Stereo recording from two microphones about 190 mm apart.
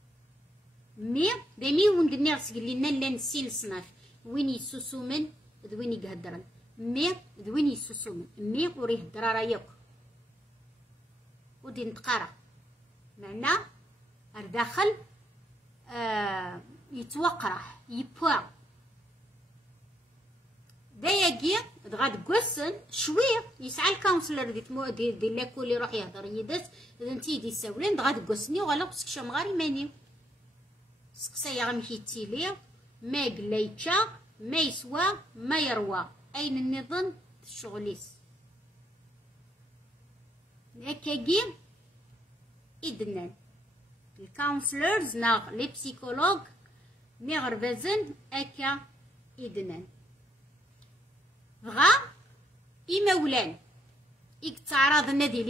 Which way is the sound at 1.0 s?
5° left (ahead or behind).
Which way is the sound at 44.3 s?
10° left (ahead or behind).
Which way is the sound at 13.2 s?
5° left (ahead or behind).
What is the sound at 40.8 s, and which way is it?
A woman's voice, 5° left (ahead or behind).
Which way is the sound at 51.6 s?
5° left (ahead or behind).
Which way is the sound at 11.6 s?
5° left (ahead or behind).